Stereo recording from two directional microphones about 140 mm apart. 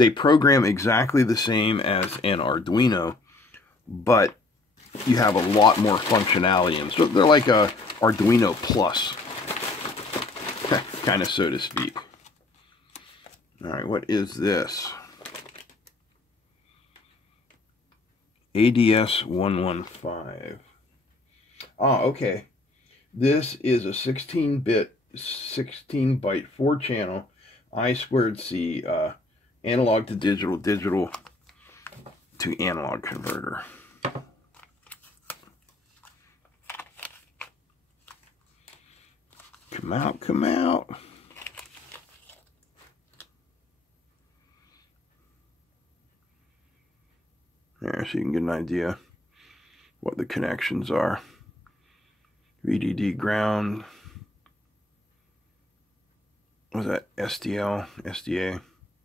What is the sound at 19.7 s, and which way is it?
Speech, 55° left (ahead or behind).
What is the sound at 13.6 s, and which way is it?
Speech, 35° left (ahead or behind).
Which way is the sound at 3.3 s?
20° left (ahead or behind).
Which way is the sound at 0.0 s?
30° left (ahead or behind).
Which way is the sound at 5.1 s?
25° left (ahead or behind).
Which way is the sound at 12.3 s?
55° left (ahead or behind).